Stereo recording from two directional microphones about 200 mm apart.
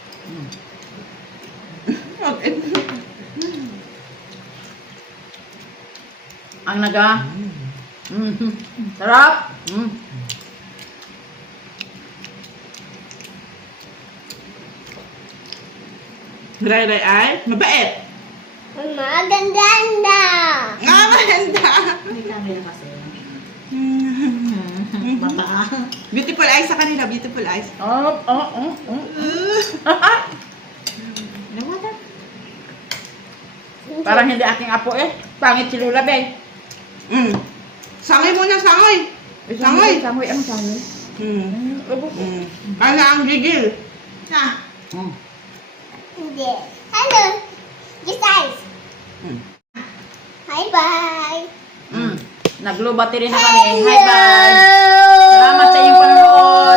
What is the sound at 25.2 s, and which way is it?
A woman's voice, 40° left (ahead or behind).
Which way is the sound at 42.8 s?
50° right (ahead or behind).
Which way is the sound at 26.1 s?
50° right (ahead or behind).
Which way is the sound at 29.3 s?
50° right (ahead or behind).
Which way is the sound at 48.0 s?
15° left (ahead or behind).